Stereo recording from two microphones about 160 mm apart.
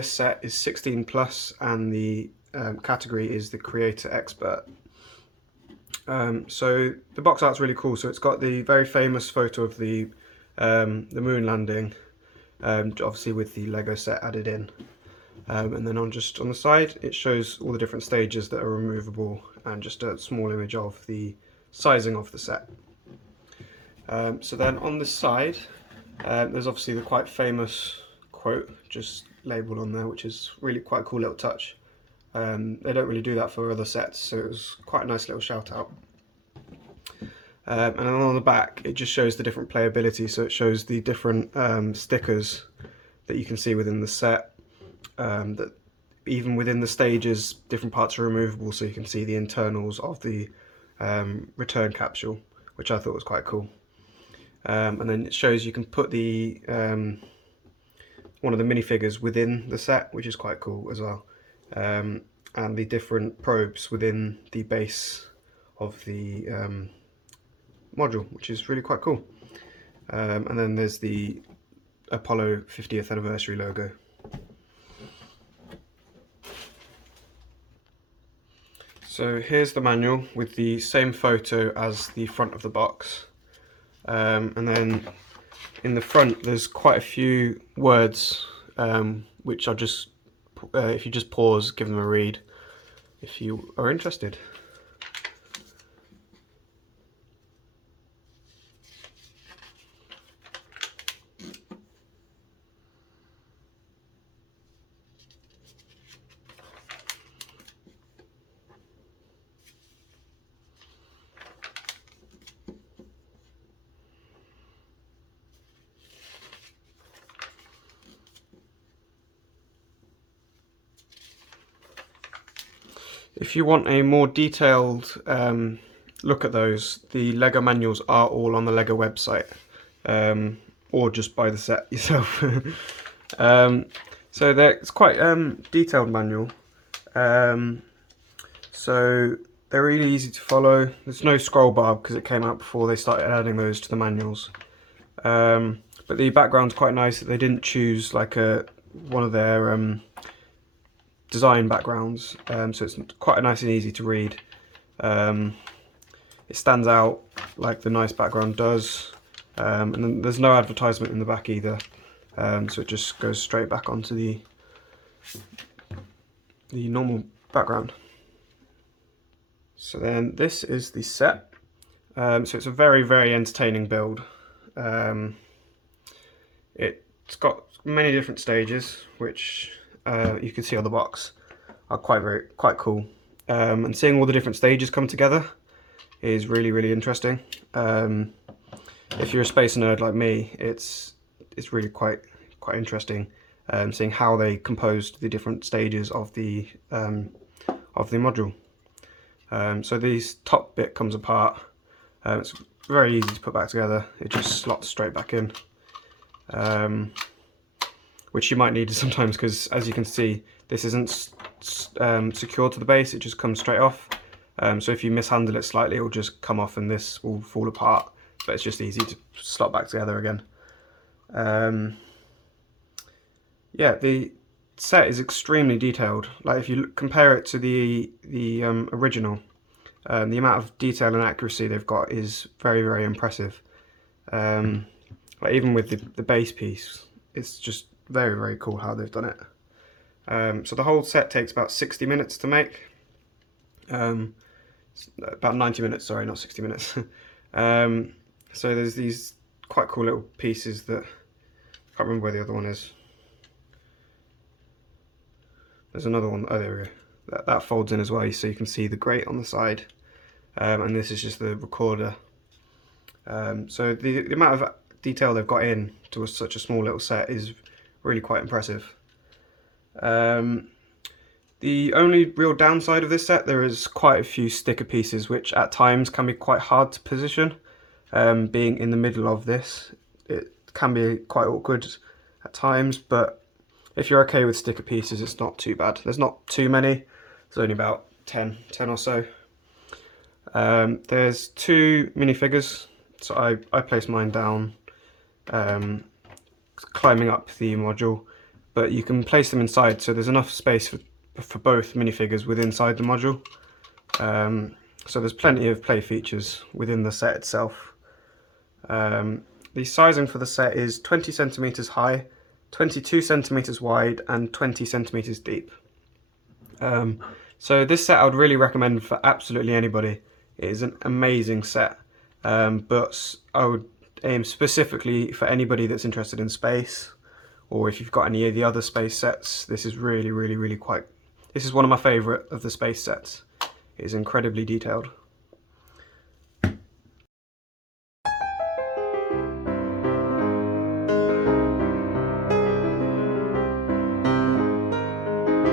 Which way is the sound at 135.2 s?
15° right (ahead or behind).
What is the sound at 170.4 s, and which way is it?
Speech, 30° right (ahead or behind).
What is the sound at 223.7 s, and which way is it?
Speech, 35° right (ahead or behind).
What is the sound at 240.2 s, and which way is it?
Speech, 55° right (ahead or behind).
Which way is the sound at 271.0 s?
40° right (ahead or behind).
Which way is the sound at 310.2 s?
25° right (ahead or behind).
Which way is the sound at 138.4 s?
15° right (ahead or behind).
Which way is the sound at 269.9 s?
35° right (ahead or behind).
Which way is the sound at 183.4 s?
45° right (ahead or behind).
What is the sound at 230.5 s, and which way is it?
Speech, 35° right (ahead or behind).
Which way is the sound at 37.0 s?
45° right (ahead or behind).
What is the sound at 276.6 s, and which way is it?
Speech, 35° right (ahead or behind).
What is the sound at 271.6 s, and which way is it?
Speech, 40° right (ahead or behind).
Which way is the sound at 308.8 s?
35° right (ahead or behind).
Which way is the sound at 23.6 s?
50° right (ahead or behind).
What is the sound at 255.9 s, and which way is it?
Speech, 45° right (ahead or behind).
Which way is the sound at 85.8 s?
70° right (ahead or behind).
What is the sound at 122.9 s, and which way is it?
Speech, 30° right (ahead or behind).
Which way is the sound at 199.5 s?
45° right (ahead or behind).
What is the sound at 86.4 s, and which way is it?
Speech, 50° right (ahead or behind).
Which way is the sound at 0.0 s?
45° right (ahead or behind).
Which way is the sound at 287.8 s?
45° right (ahead or behind).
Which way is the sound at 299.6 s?
40° right (ahead or behind).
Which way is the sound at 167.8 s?
40° right (ahead or behind).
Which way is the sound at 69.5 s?
55° right (ahead or behind).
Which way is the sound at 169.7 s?
55° right (ahead or behind).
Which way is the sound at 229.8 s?
35° right (ahead or behind).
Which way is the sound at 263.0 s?
35° right (ahead or behind).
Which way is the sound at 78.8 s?
50° right (ahead or behind).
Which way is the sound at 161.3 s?
45° right (ahead or behind).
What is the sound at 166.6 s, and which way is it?
Speech, 35° right (ahead or behind).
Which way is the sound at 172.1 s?
40° right (ahead or behind).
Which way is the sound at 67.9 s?
55° right (ahead or behind).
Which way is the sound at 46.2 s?
45° right (ahead or behind).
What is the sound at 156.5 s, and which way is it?
Speech, 35° right (ahead or behind).